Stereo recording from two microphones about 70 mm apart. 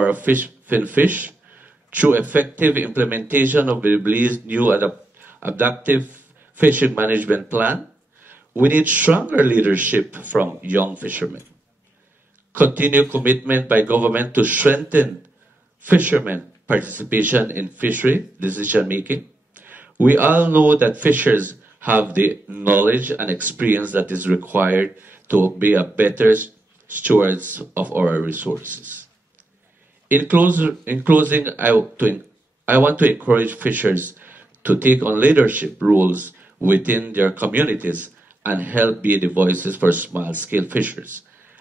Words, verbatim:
for fish fin fish through effective implementation of the Belize new adapt adaptive fishing management plan. We need stronger leadership from young fishermen. Continued commitment by government to strengthen fishermen participation in fishery decision making. We all know that fishers have the knowledge and experience that is required to be a better stewards of our resources. In, close, in closing, I, to, I want to encourage fishers to take on leadership roles within their communities and help be the voices for small-scale fishers.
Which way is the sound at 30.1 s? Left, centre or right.
Right.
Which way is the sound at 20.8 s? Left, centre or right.
Right.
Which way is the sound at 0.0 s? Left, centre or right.
Right.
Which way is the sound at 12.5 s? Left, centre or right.
Right.